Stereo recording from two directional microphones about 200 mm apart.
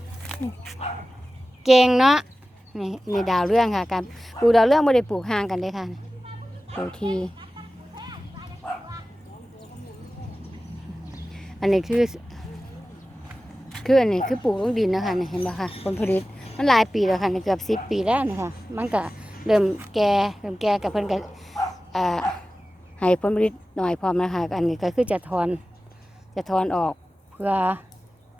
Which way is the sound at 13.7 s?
5° left (ahead or behind).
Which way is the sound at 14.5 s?
Centre (ahead or behind).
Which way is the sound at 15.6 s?
30° left (ahead or behind).